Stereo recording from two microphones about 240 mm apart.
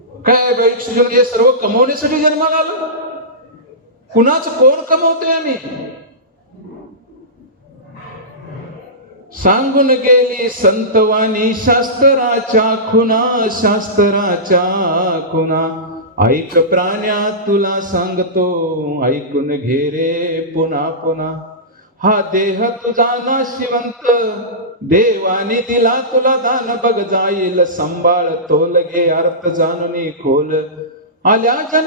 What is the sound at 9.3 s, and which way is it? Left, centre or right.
A man's voice, right.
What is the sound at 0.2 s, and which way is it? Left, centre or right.
A man's voice, right.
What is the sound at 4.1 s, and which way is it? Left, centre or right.
A man's voice, right.